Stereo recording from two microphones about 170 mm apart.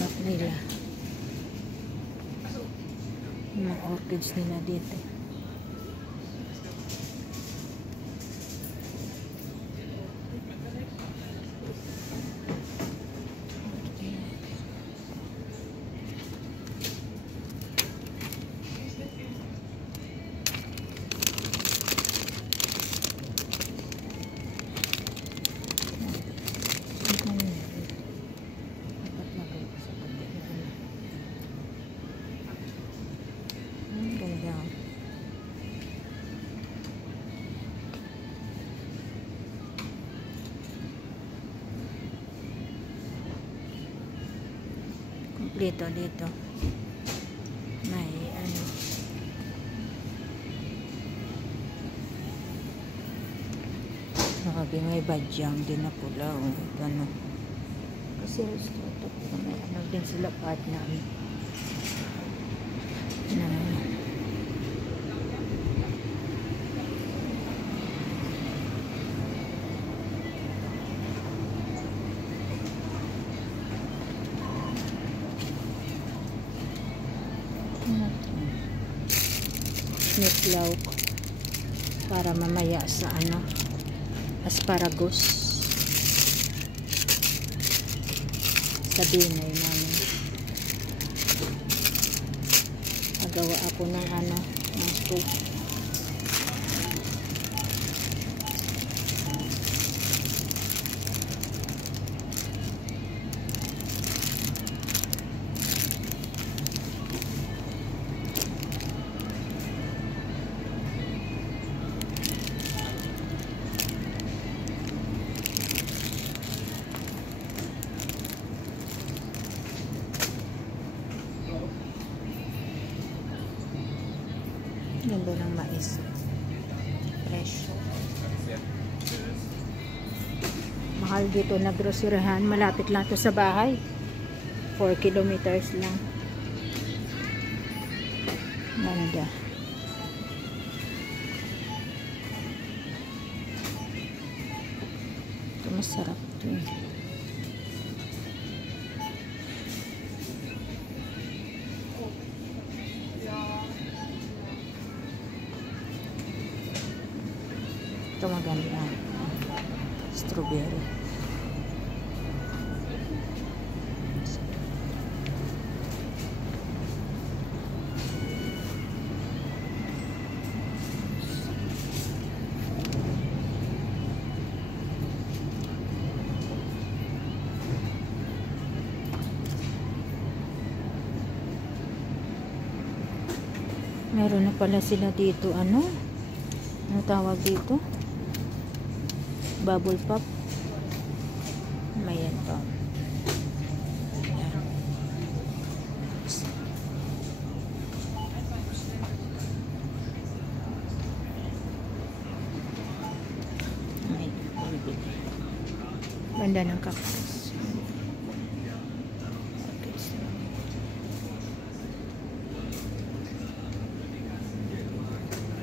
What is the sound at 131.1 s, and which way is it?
A woman's voice, 20° right (ahead or behind).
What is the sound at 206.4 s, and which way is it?
Speech, centre (ahead or behind).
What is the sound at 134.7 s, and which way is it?
Speech, 5° right (ahead or behind).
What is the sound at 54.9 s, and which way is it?
Speech, 15° right (ahead or behind).